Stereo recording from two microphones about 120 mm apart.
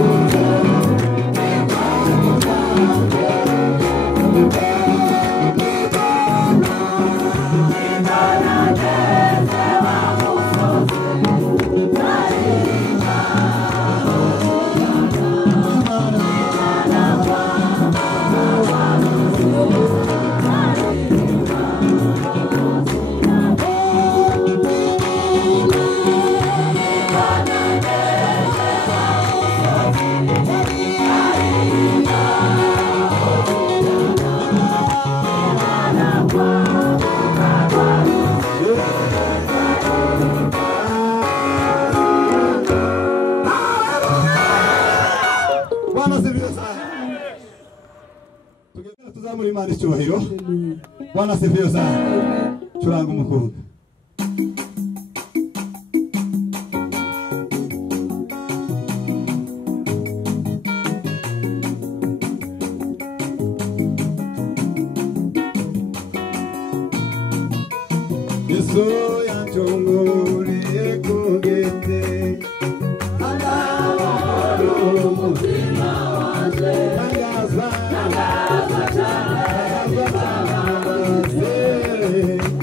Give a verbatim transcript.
Imana icyubahiro Bwana asifiwe sana curanga umukobwa Yesu yanchongore kugete amahoro umutima wanje nangaza nangaza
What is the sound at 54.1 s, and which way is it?
Music, 50° right (ahead or behind).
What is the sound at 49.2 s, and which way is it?
Speech, 45° right (ahead or behind).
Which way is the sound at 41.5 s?
5° right (ahead or behind).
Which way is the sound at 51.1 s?
50° right (ahead or behind).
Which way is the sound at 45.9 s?
35° right (ahead or behind).